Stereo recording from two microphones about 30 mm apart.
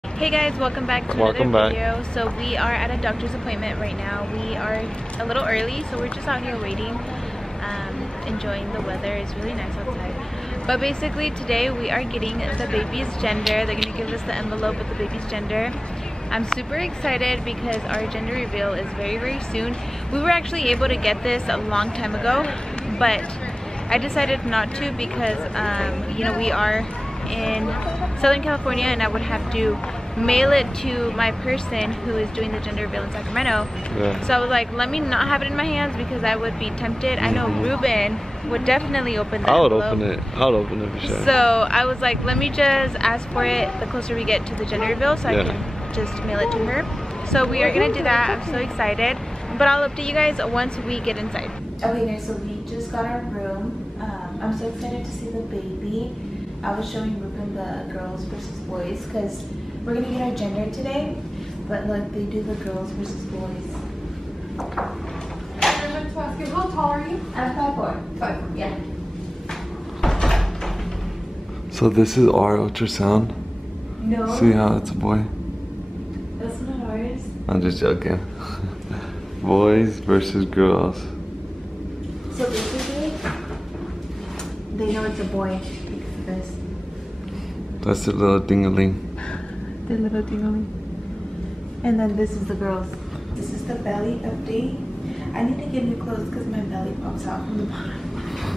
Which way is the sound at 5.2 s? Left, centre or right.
Centre.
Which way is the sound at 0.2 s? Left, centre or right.
Left.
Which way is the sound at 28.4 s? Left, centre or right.
Centre.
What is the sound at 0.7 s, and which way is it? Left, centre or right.
Speech, centre.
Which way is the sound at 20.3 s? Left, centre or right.
Centre.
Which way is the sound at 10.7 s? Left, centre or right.
Centre.